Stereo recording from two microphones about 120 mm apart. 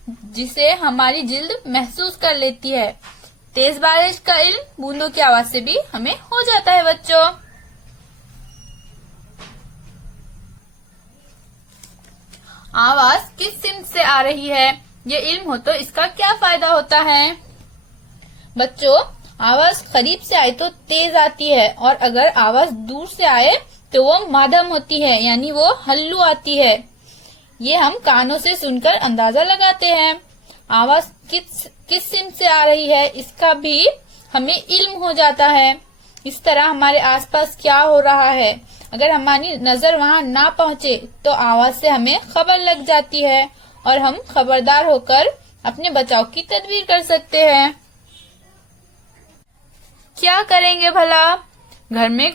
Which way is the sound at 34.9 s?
45° left (ahead or behind).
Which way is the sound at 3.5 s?
20° left (ahead or behind).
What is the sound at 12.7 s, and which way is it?
A woman's voice, 30° left (ahead or behind).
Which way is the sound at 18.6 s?
45° left (ahead or behind).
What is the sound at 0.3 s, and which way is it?
A woman's voice, 40° left (ahead or behind).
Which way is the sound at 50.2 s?
15° left (ahead or behind).